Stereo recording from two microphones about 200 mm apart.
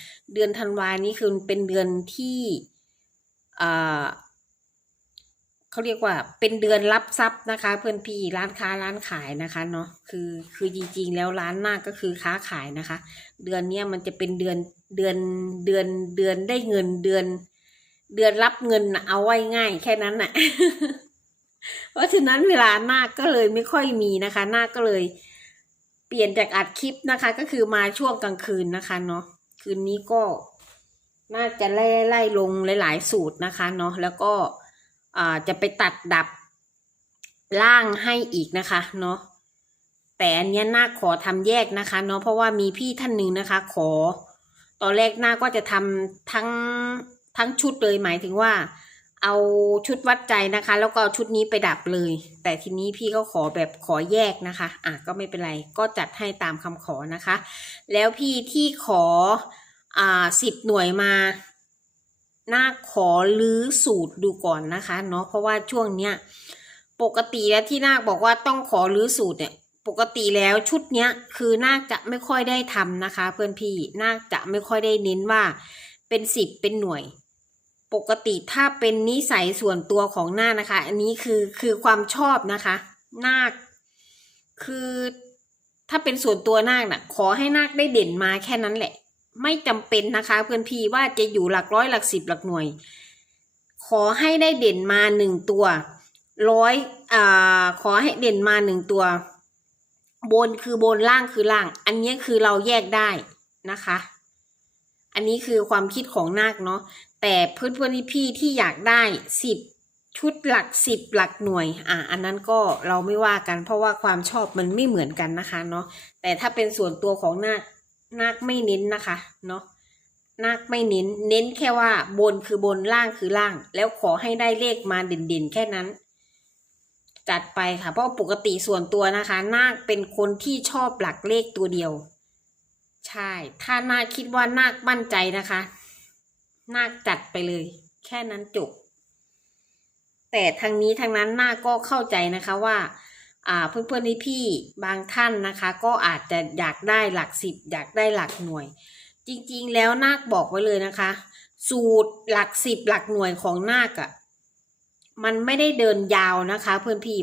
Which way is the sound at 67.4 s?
Centre (ahead or behind).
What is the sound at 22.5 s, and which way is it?
Speech, 5° left (ahead or behind).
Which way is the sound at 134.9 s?
Centre (ahead or behind).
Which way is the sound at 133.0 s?
Centre (ahead or behind).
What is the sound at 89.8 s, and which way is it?
A woman's voice, 5° left (ahead or behind).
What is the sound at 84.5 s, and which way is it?
Speech, centre (ahead or behind).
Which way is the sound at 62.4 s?
Centre (ahead or behind).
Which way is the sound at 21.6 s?
25° left (ahead or behind).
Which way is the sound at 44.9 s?
Centre (ahead or behind).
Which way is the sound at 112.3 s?
5° right (ahead or behind).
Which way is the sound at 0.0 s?
Centre (ahead or behind).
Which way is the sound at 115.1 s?
15° left (ahead or behind).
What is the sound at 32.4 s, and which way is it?
A woman's voice, centre (ahead or behind).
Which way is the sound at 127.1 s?
5° left (ahead or behind).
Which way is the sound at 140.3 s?
5° right (ahead or behind).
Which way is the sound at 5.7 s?
Centre (ahead or behind).